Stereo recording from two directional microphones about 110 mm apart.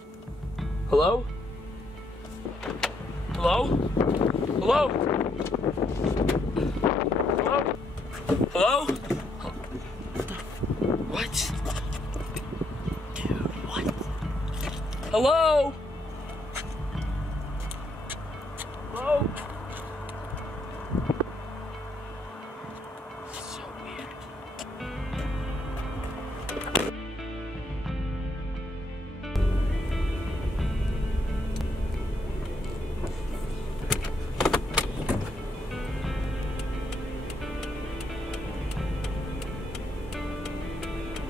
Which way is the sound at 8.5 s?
5° left (ahead or behind).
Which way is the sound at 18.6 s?
15° right (ahead or behind).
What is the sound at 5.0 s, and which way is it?
Speech, 30° left (ahead or behind).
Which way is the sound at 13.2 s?
5° right (ahead or behind).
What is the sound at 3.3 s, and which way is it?
Speech, 5° left (ahead or behind).